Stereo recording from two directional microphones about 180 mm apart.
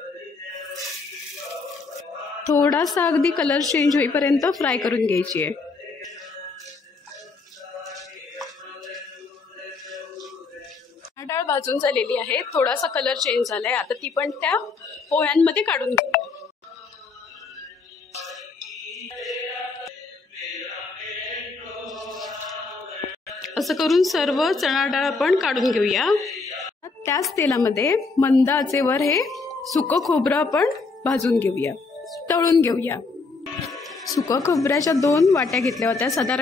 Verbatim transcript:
थोडासा अगदी colour change होईपर्यंत फ्राय करून घ्यायची आहे। डाळ भाजून झालेली आहे, थोडासा कलर चेंज झालाय, आता ती पण त्या पोह्यांमध्ये काढून घेऊ। असं करून सर्व चणा डाळ आपण काढून घेऊया। त्याच तेलामध्ये मंद आचेवर हे सुकं खोबरं आपण भाजून घेऊया, तळून घेऊया। सुकं खोबऱ्याच्या दोन वाट्या घेतल्या होत्या, साधारण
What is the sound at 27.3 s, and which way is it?
A woman's voice, 15° left (ahead or behind).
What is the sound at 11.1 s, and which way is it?
A woman's voice, 15° left (ahead or behind).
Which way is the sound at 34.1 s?
20° left (ahead or behind).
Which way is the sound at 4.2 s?
20° left (ahead or behind).